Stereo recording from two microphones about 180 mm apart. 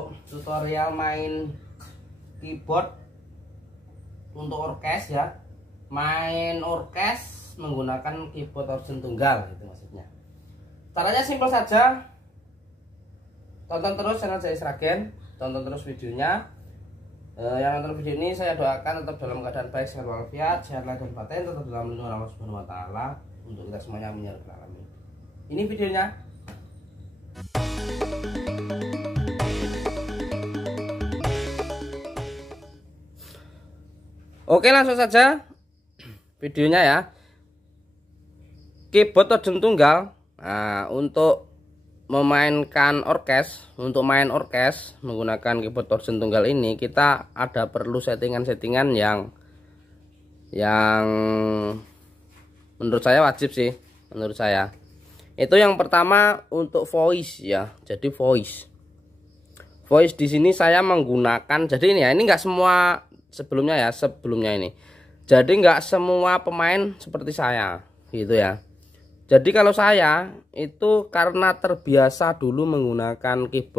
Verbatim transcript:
tutorial main keyboard untuk orkes ya, main orkes menggunakan keyboard option tunggal gitu maksudnya. Caranya simpel saja, tonton terus channel Jais Sragen, tonton terus videonya. Eh, yang nonton video ini saya doakan tetap dalam keadaan baik, sehat walafiat, sehat lahir dan batin, tetap dalam lindungan Allah Subhanahu wa taala untuk kita semuanya, amin ya rabbal alamin. Ini videonya. Oke, langsung saja videonya ya. Keyboard option tunggal. Nah, untuk memainkan orkes, untuk main orkes menggunakan keyboard option tunggal ini kita ada perlu settingan-settingan yang yang menurut saya wajib sih, menurut saya. Itu yang pertama untuk voice ya. Jadi voice. Voice di sini saya menggunakan, jadi ini ya, ini enggak semua sebelumnya ya, sebelumnya ini. Jadi nggak semua pemain seperti saya gitu ya. Jadi kalau saya itu karena terbiasa dulu menggunakan keyboard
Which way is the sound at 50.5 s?
5° left (ahead or behind).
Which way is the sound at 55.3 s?
Centre (ahead or behind).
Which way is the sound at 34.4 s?
Centre (ahead or behind).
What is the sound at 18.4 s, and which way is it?
Speech, 15° left (ahead or behind).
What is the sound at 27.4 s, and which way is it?
Music, centre (ahead or behind).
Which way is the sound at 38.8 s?
5° left (ahead or behind).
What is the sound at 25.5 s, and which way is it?
Speech, 15° left (ahead or behind).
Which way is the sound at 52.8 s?
10° left (ahead or behind).